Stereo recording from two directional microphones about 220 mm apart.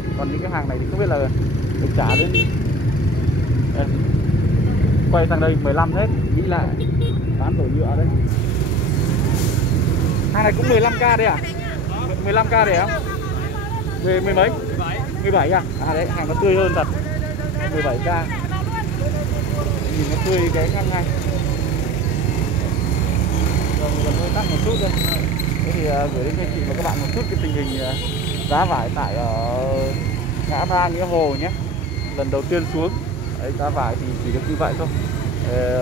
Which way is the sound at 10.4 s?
55° left (ahead or behind).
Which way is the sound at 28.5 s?
10° left (ahead or behind).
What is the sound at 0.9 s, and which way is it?
Speech, 15° left (ahead or behind).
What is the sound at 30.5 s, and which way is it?
Speech, 20° left (ahead or behind).